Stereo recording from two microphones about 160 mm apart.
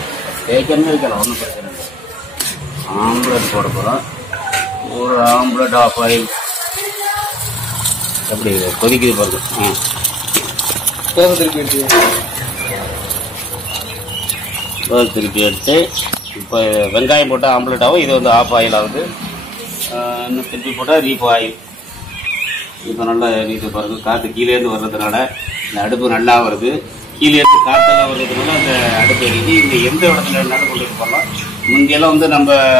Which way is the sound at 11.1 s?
Centre (ahead or behind).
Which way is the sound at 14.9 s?
35° left (ahead or behind).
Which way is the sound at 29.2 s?
Centre (ahead or behind).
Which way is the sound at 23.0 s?
5° left (ahead or behind).